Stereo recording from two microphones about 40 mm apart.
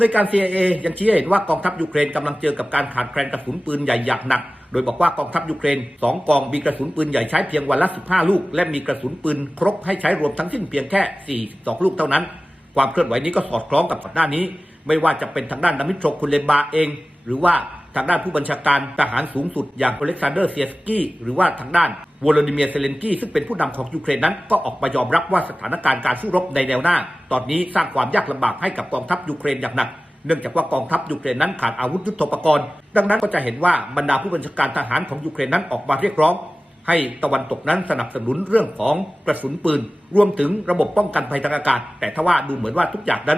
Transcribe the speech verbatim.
โดยการ ซี ไอ เอ ยังชี้ให้เห็นว่ากองทัพยูเครนกำลังเจอกับการขาดแคลนกระสุนปืนใหญ่อย่างหนักโดยบอกว่ากองทัพยูเครนสองกองมีกระสุนปืนใหญ่ใช้เพียงวันละสิบห้าลูกและมีกระสุนปืนครบให้ใช้รวมทั้งสิ้นเพียงแค่สี่สิบสองลูกเท่านั้นความเคลื่อนไหวนี้ก็สอดคล้องกับก่อนหน้านี้ไม่ว่าจะเป็นทางด้านดามิโตร คุเลบาเองหรือว่าทางด้านผู้บัญชาการทหารสูงสุดอย่างอเล็กซานเดอร์ เซียสกี้หรือว่าทางด้านโวโลดิเมียร์ เซเลนสกี้ซึ่งเป็นผู้นำของยูเครนนั้นก็ออกมายอมรับว่าสถานการณ์การสู้รบในแนวหน้าตอนนี้สร้างความยากลำบากให้กับกองทัพยูเครนอย่างหนักเนื่องจากว่ากองทัพยูเครนนั้นขาดอาวุธยุทโธปกรณ์ดังนั้นก็จะเห็นว่าบรรดาผู้บัญชาการทหารของยูเครนนั้นออกมาเรียกร้องให้ตะวันตกนั้นสนับสนุนเรื่องของกระสุนปืนรวมถึงระบบป้องกันภัยทางอากาศแต่ทว่าดูเหมือนว่าทุกอย่างนั้น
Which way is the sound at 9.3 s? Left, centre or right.
Right.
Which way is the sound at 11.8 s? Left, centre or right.
Right.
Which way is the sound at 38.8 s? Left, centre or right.
Left.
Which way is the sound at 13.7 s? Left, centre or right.
Left.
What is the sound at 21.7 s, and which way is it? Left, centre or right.
A man's voice, right.